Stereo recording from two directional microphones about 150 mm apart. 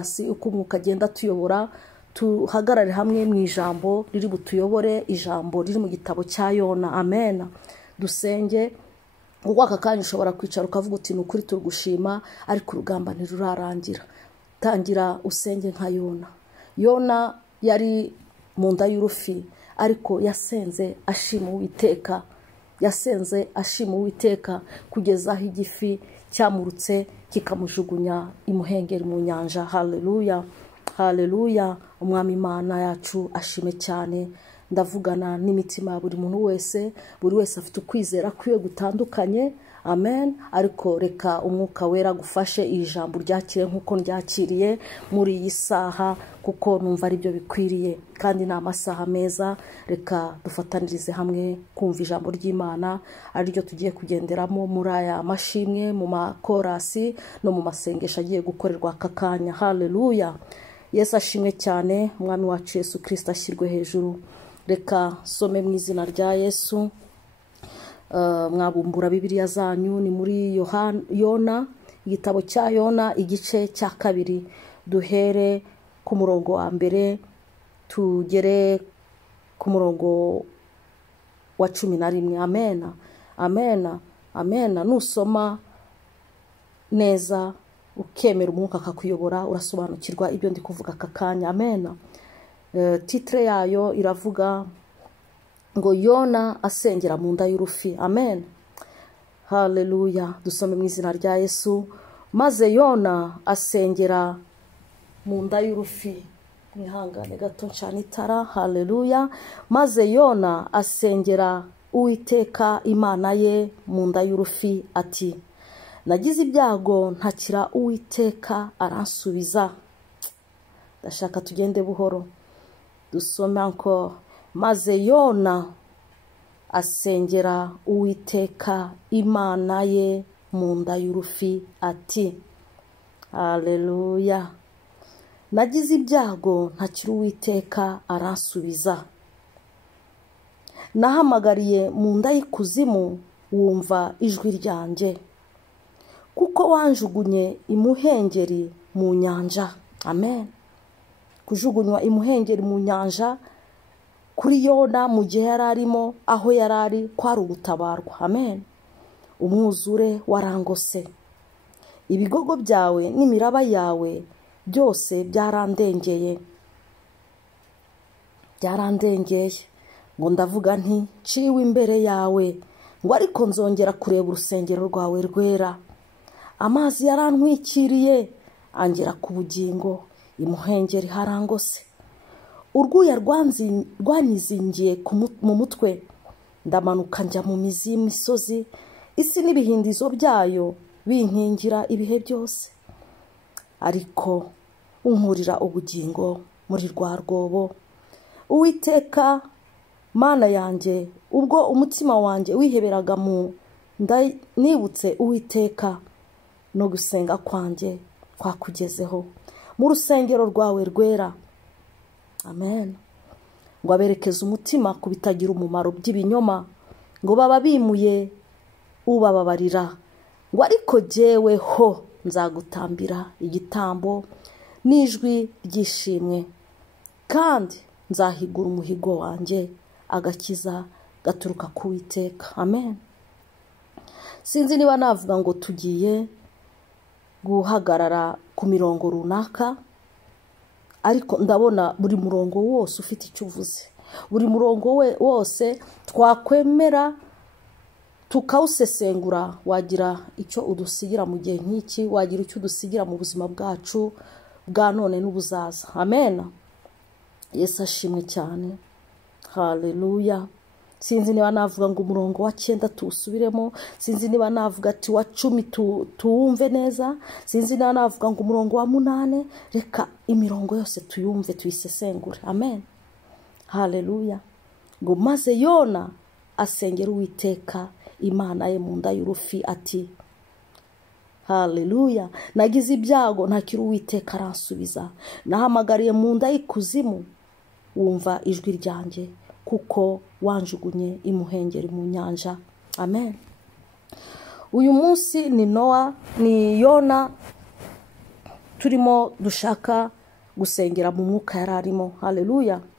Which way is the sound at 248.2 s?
25° left (ahead or behind).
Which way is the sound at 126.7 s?
30° left (ahead or behind).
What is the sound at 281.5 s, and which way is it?
A woman's voice, 30° left (ahead or behind).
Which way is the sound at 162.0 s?
30° left (ahead or behind).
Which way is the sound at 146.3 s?
30° left (ahead or behind).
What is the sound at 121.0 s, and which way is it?
A woman's voice, 30° left (ahead or behind).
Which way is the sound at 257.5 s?
30° left (ahead or behind).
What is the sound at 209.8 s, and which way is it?
Speech, 30° left (ahead or behind).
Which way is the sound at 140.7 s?
30° left (ahead or behind).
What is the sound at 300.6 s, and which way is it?
A woman's voice, 20° left (ahead or behind).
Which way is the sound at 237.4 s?
30° left (ahead or behind).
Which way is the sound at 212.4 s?
30° left (ahead or behind).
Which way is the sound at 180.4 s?
25° left (ahead or behind).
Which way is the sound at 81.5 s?
20° left (ahead or behind).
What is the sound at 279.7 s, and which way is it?
A woman's voice, 30° left (ahead or behind).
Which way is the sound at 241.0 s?
30° left (ahead or behind).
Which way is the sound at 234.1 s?
30° left (ahead or behind).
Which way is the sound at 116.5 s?
30° left (ahead or behind).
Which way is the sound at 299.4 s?
5° left (ahead or behind).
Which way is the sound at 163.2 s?
30° left (ahead or behind).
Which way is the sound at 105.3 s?
40° left (ahead or behind).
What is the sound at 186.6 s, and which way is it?
Speech, 30° left (ahead or behind).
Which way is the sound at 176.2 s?
30° left (ahead or behind).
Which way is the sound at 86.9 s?
25° left (ahead or behind).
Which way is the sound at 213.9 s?
30° left (ahead or behind).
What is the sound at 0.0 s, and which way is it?
Speech, 20° left (ahead or behind).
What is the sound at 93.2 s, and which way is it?
A woman's voice, 25° left (ahead or behind).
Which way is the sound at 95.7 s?
25° left (ahead or behind).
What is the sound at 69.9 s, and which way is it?
Speech, 20° left (ahead or behind).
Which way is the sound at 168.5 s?
30° left (ahead or behind).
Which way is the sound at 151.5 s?
30° left (ahead or behind).